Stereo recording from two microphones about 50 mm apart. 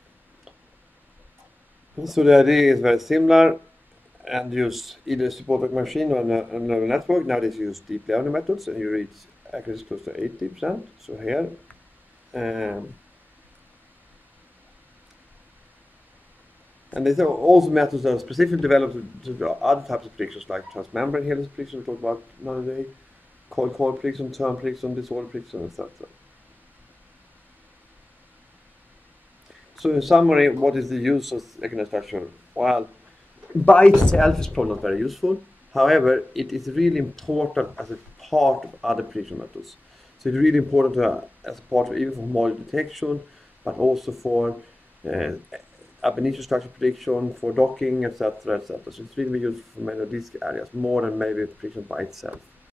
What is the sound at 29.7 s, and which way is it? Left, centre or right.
Speech, centre.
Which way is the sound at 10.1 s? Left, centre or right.
Right.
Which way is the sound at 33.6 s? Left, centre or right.
Left.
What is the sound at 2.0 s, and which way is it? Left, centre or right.
Speech, centre.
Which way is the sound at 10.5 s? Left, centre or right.
Centre.